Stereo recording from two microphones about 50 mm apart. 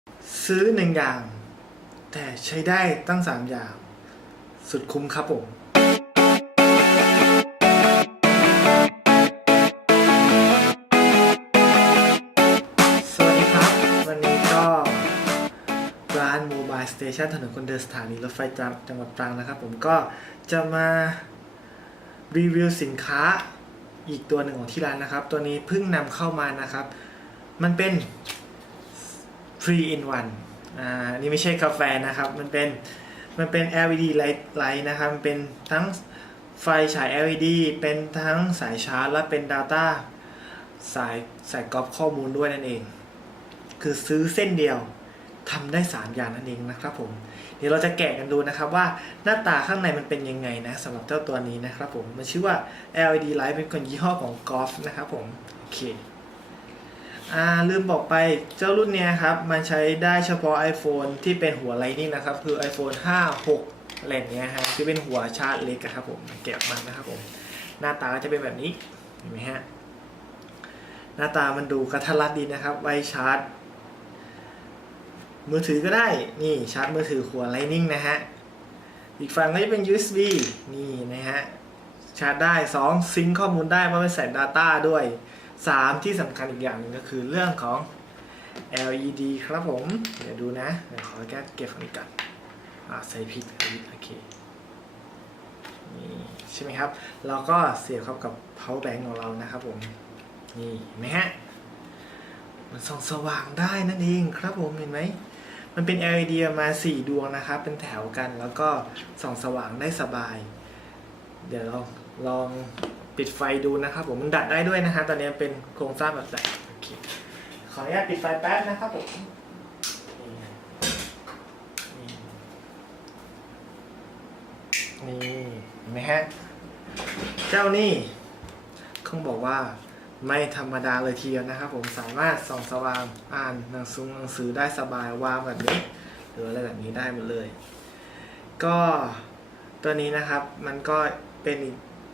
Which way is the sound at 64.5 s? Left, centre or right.
Centre.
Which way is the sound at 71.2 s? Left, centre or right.
Centre.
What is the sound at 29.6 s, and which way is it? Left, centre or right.
Speech, centre.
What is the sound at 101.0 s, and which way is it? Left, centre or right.
Speech, right.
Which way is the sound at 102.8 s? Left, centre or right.
Centre.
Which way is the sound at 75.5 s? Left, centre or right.
Centre.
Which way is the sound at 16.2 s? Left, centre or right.
Centre.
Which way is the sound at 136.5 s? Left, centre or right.
Right.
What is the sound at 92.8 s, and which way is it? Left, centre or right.
Speech, right.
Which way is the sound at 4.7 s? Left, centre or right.
Centre.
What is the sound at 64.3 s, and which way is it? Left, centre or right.
Speech, centre.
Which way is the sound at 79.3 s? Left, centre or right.
Centre.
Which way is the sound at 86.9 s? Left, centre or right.
Right.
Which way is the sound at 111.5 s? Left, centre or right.
Centre.